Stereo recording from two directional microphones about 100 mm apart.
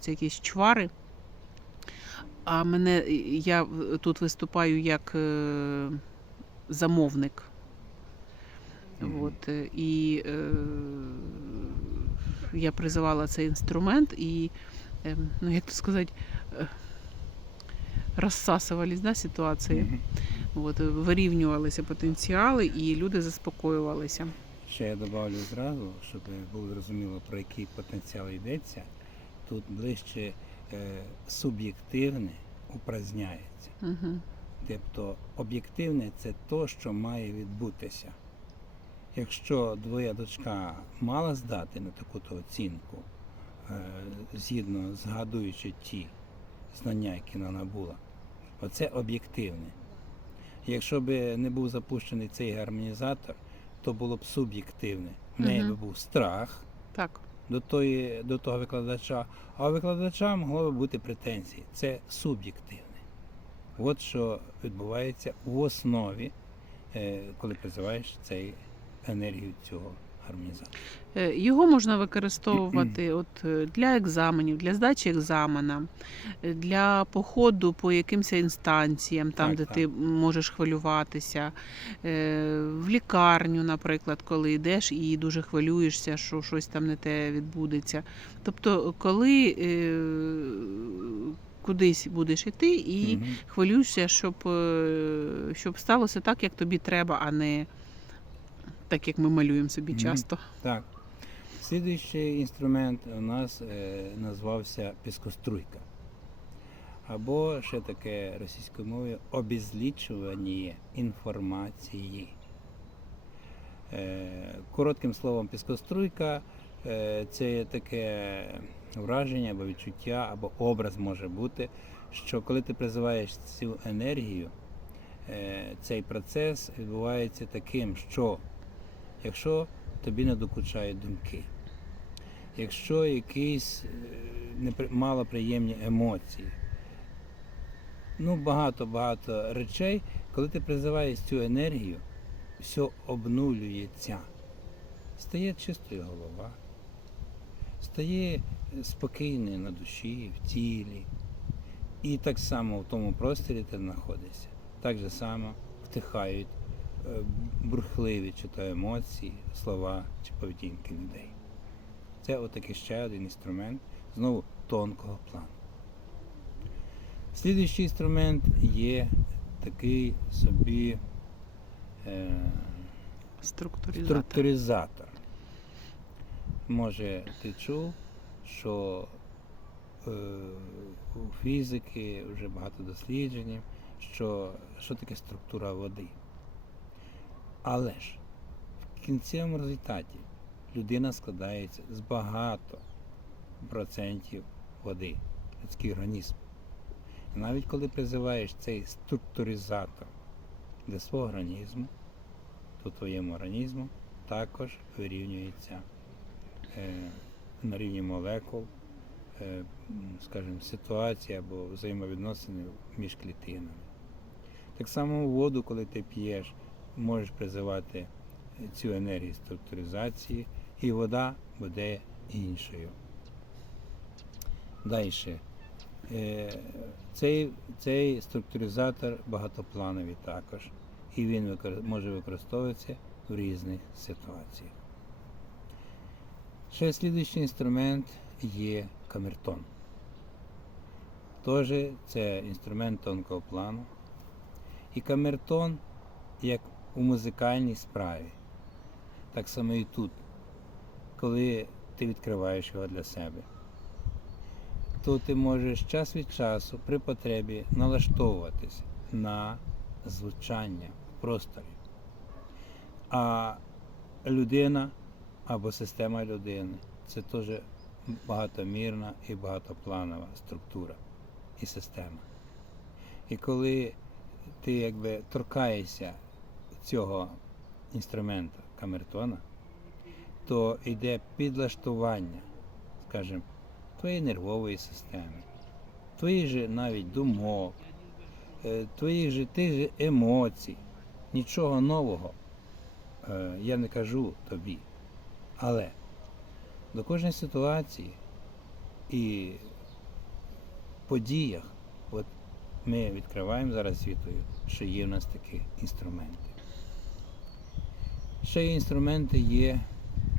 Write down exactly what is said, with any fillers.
Це якісь чвари. А мене, я тут виступаю як замовник. Mm-hmm. От, і е, я призивала цей інструмент і, е, ну як то сказати, е, розсасувались, да, ситуації, mm-hmm. От, вирівнювалися потенціали і люди заспокоювалися. Ще я добавлю зразу, щоб було зрозуміло, про який потенціал йдеться. Тут ближче е, суб'єктивне упраздняється. Uh-huh. Тобто об'єктивне – це те, що має відбутися. Якщо твоя дочка мала здати на таку-то оцінку, е, згідно згадуючи ті знання, які вона набула, оце об'єктивне. Якщо б не був запущений цей гармонізатор, то було б суб'єктивне. В неї uh-huh. би був страх. Так. До, тої, до того викладача, а у викладача могло б бути претензії. Це суб'єктивне. От що відбувається в основі, коли призиваєш цей енергію цього гармонізатора. Його можна використовувати от для екзаменів, для здачі екзамена, для походу по якимось інстанціям, там, так, де так. ти можеш хвилюватися, в лікарню, наприклад, коли йдеш і дуже хвилюєшся, що щось там не те відбудеться. Тобто, коли кудись будеш йти і угу. хвилюєшся, щоб, щоб сталося так, як тобі треба, а не так, як ми малюємо собі часто. Так. Слідуючий інструмент у нас е, назвався піскоструйка. Або ще таке російською мовою обезлічування інформації. Е, коротким словом, піскоструйка е, це таке враження або відчуття, або образ може бути, що коли ти призиваєш цю енергію, е, цей процес відбувається таким, що якщо тобі не докучають думки, якщо якісь малоприємні емоції, ну багато-багато речей, коли ти призиваєш цю енергію, все обнулюється. Стає чистою голова, стає спокійною на душі, в тілі. І так само в тому просторі ти знаходишся. Так же само втихають бурхливі чи то емоції, слова чи поведінки людей. Це отакий ще один інструмент, знову тонкого плану. Слідуючий інструмент є такий собі е, структуризатор. структуризатор. Може, ти чув, що е, у фізики вже багато досліджень, що, що таке структура води. Але ж в кінцевому результаті людина складається з багато процентів води, людський організм. І навіть коли призиваєш цей структуризатор для свого організму, то твоєму організму також вирівнюється е, на рівні молекул, е, скажімо, ситуація або взаємовідносини між клітинами. Так само воду, коли ти п'єш, можеш призивати цю енергію структуризації, і вода буде іншою. Далі. Цей, цей структуризатор багатоплановий також, і він викор... може використовуватися в різних ситуаціях. Ще слідуючий інструмент є камертон. Тож це інструмент тонкого плану. І камертон, як у музикальній справі, так само і тут, коли ти відкриваєш його для себе, то ти можеш час від часу при потребі налаштовуватися на звучання в просторі. А людина або система людини – це теж багатомірна і багатопланова структура і система. І коли ти якби торкаєшся цього інструмента камертона, то йде підлаштування, скажімо, твоєї нервової системи, твоїх же навіть думок, твоїх же тих же емоцій. Нічого нового е, я не кажу тобі. Але до кожної ситуації і подіях, от ми відкриваємо зараз світою, що є в нас такі інструменти. Ще є інструменти є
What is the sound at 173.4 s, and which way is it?
Speech, 5° left (ahead or behind).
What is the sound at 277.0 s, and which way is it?
Speech, 35° left (ahead or behind).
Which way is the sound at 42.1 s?
30° left (ahead or behind).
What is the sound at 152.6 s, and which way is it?
Speech, 20° left (ahead or behind).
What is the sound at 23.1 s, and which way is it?
Speech, 25° left (ahead or behind).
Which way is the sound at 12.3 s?
5° left (ahead or behind).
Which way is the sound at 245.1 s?
35° left (ahead or behind).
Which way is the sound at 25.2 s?
35° left (ahead or behind).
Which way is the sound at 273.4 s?
30° left (ahead or behind).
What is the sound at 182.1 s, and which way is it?
Speech, 20° left (ahead or behind).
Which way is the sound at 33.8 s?
30° left (ahead or behind).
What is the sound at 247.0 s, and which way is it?
Speech, 30° left (ahead or behind).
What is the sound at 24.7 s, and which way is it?
Speech, 20° left (ahead or behind).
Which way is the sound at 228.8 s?
35° left (ahead or behind).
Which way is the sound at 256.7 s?
15° left (ahead or behind).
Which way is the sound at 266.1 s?
30° left (ahead or behind).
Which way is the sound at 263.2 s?
30° left (ahead or behind).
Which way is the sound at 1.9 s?
Centre (ahead or behind).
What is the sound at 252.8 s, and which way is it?
Speech, 40° left (ahead or behind).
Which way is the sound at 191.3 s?
20° left (ahead or behind).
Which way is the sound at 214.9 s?
20° left (ahead or behind).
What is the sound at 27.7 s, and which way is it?
Speech, 20° left (ahead or behind).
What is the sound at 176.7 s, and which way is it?
Speech, 20° left (ahead or behind).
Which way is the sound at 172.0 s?
25° left (ahead or behind).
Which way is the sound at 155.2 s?
25° left (ahead or behind).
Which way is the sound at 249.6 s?
35° left (ahead or behind).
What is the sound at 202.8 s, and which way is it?
Speech, 20° left (ahead or behind).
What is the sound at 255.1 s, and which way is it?
Speech, 35° left (ahead or behind).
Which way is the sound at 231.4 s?
35° left (ahead or behind).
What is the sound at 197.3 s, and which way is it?
Speech, 25° left (ahead or behind).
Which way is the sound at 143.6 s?
15° left (ahead or behind).